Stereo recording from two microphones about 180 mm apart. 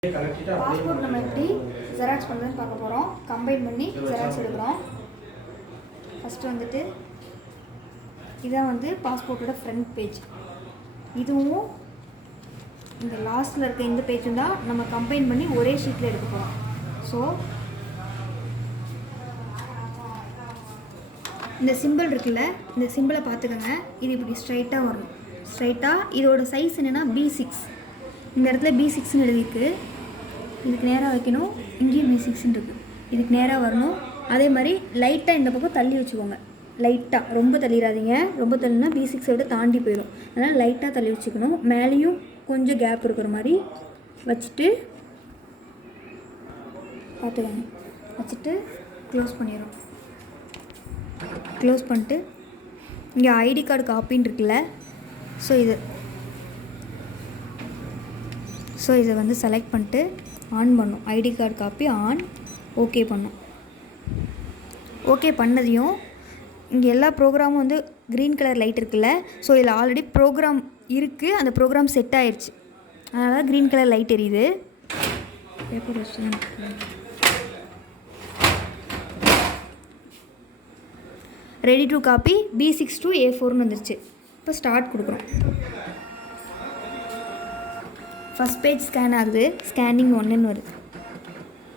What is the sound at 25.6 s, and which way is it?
A woman's voice, 75° left (ahead or behind).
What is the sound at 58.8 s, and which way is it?
A woman's voice, 70° left (ahead or behind).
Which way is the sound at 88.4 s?
70° left (ahead or behind).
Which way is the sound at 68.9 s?
55° left (ahead or behind).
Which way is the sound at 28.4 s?
65° left (ahead or behind).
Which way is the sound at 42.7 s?
40° left (ahead or behind).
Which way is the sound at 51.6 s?
50° left (ahead or behind).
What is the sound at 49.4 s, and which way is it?
A woman's voice, 90° left.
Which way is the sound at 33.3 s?
75° left (ahead or behind).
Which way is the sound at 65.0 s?
65° left (ahead or behind).